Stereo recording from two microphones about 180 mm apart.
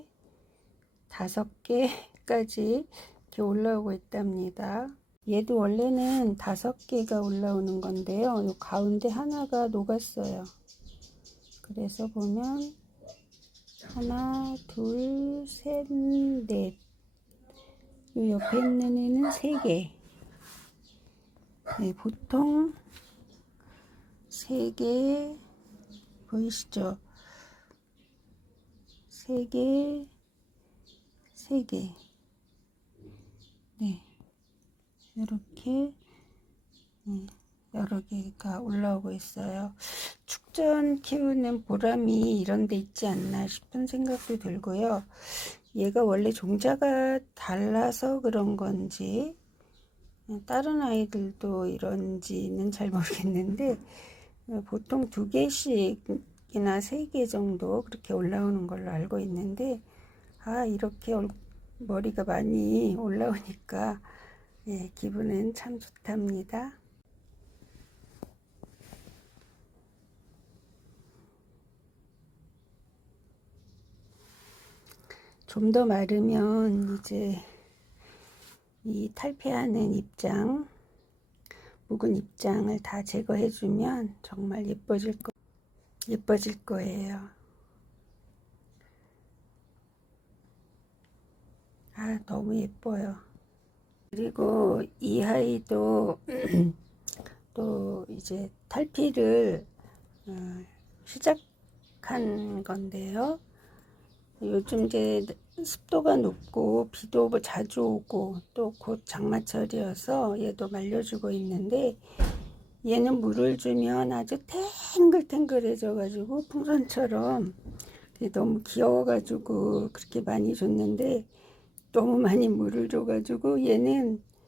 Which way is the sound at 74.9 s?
15° right (ahead or behind).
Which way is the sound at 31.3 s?
15° right (ahead or behind).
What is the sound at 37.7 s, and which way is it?
Speech, 5° right (ahead or behind).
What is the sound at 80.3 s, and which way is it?
Speech, centre (ahead or behind).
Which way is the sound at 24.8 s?
15° right (ahead or behind).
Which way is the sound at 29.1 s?
15° right (ahead or behind).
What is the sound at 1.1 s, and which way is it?
Speech, 5° right (ahead or behind).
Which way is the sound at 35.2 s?
Centre (ahead or behind).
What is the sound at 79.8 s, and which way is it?
Speech, 15° left (ahead or behind).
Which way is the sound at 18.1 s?
10° right (ahead or behind).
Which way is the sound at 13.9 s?
10° right (ahead or behind).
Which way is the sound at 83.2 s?
10° right (ahead or behind).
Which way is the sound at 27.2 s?
20° right (ahead or behind).